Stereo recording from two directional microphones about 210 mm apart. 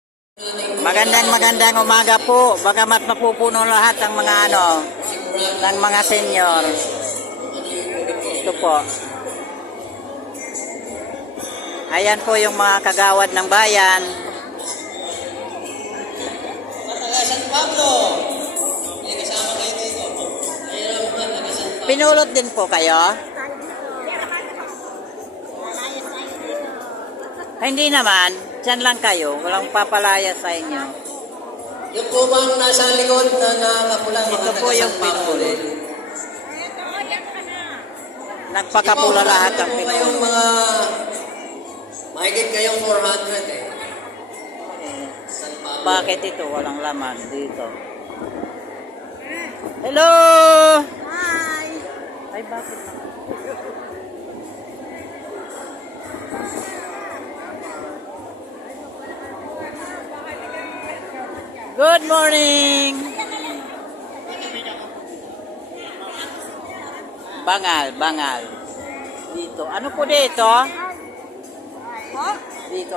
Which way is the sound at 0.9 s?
10° left (ahead or behind).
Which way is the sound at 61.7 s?
10° right (ahead or behind).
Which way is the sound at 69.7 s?
10° right (ahead or behind).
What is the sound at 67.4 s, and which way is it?
Speech, centre (ahead or behind).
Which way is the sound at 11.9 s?
5° left (ahead or behind).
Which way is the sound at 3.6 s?
20° left (ahead or behind).